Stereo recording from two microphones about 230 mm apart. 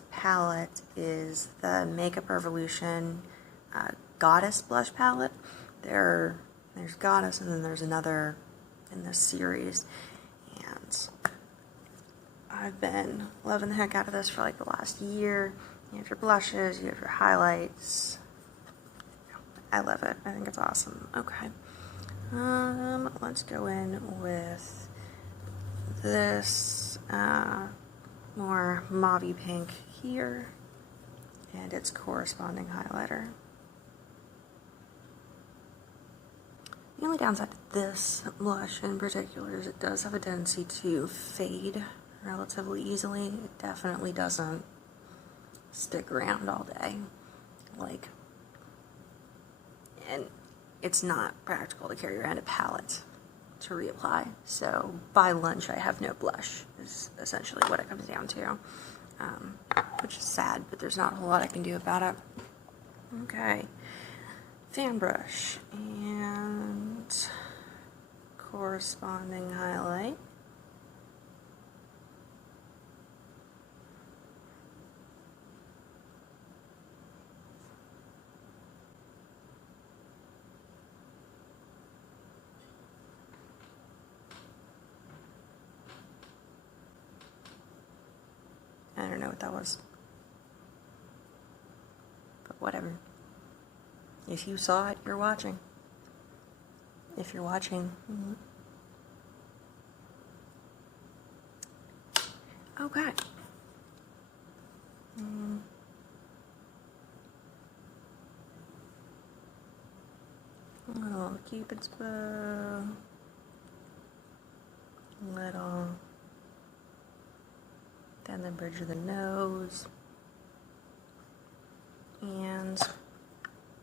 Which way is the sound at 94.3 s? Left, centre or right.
Right.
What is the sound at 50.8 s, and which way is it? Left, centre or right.
Speech, right.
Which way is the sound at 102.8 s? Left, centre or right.
Right.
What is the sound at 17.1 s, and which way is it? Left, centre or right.
Speech, left.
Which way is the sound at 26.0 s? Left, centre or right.
Right.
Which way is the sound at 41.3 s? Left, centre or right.
Right.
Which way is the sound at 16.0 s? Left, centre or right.
Right.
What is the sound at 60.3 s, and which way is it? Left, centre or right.
Speech, right.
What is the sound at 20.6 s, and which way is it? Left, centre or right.
Speech, right.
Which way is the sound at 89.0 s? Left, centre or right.
Right.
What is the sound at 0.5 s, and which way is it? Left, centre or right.
Speech, right.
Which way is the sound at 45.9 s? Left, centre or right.
Right.